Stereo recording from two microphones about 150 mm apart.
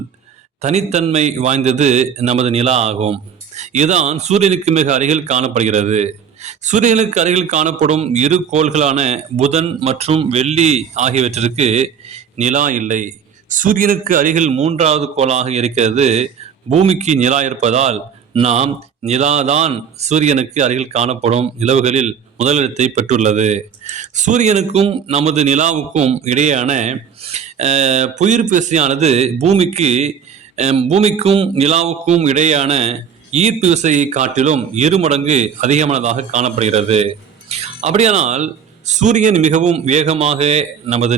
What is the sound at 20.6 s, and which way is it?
Speech, 50° right (ahead or behind).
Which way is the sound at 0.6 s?
50° right (ahead or behind).